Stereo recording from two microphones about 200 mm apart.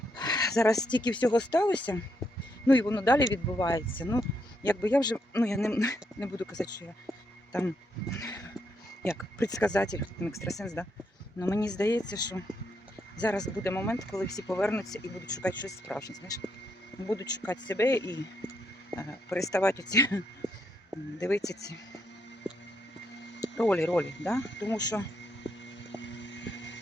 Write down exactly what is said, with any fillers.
Зараз стільки всього сталося, ну і воно далі відбувається. Ну, якби я вже, ну я не, не буду казати, що я там, як, предсказатель, екстрасенс, да? Ну мені здається, що зараз буде момент, коли всі повернуться і будуть шукати щось справжнє, знаєш. Будуть шукати себе і е, переставати оці, дивитися ці ролі, ролі, да? Тому що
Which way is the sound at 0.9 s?
20° left (ahead or behind).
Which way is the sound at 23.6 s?
5° left (ahead or behind).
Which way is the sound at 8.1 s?
20° left (ahead or behind).